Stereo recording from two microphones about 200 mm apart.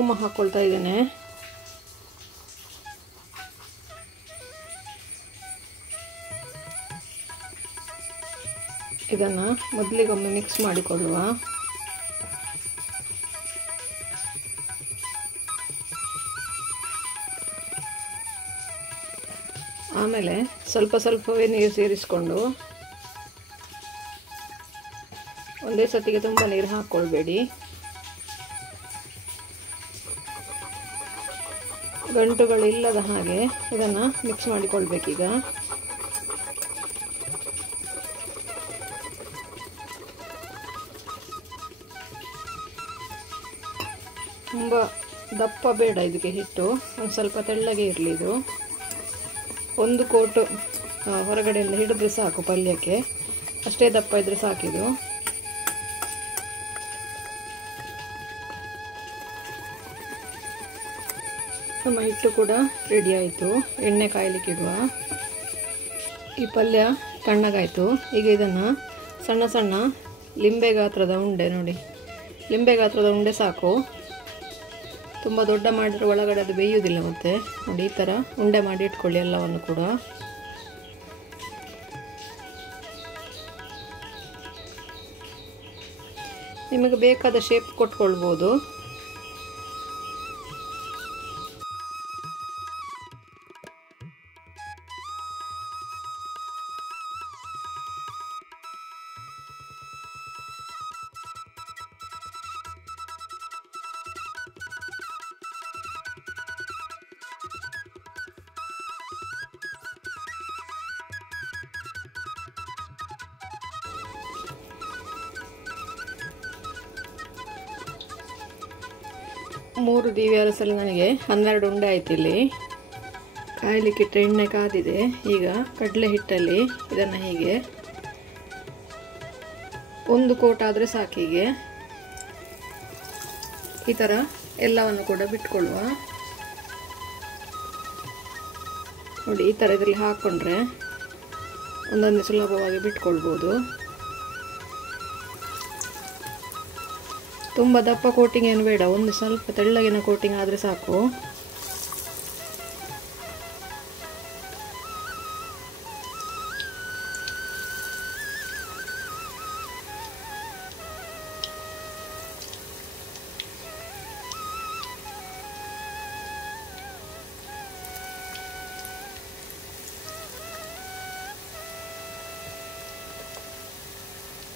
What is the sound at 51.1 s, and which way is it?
Speech, 45° right (ahead or behind).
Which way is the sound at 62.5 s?
55° right (ahead or behind).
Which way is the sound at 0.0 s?
35° right (ahead or behind).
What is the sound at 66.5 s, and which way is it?
Speech, 50° right (ahead or behind).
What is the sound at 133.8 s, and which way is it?
Speech, 55° right (ahead or behind).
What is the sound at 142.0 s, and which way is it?
Speech, 45° right (ahead or behind).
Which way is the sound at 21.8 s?
30° right (ahead or behind).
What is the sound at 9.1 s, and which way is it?
Speech, 40° right (ahead or behind).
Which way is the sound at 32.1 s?
40° right (ahead or behind).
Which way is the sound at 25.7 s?
35° right (ahead or behind).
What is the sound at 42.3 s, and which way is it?
Music, centre (ahead or behind).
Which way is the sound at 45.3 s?
35° right (ahead or behind).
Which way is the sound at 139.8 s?
50° right (ahead or behind).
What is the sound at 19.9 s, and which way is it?
Speech, 40° right (ahead or behind).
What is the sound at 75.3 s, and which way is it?
Speech, 45° right (ahead or behind).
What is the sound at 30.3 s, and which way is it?
Music, centre (ahead or behind).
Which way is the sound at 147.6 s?
45° right (ahead or behind).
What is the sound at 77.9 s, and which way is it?
Speech, 50° right (ahead or behind).